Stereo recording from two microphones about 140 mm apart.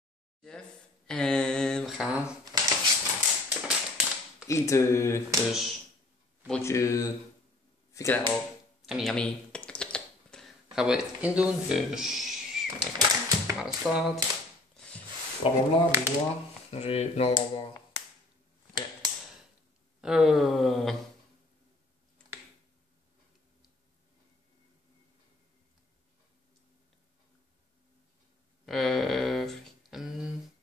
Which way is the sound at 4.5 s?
20° left (ahead or behind).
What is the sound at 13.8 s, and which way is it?
Speech, centre (ahead or behind).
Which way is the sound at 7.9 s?
20° left (ahead or behind).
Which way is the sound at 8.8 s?
Centre (ahead or behind).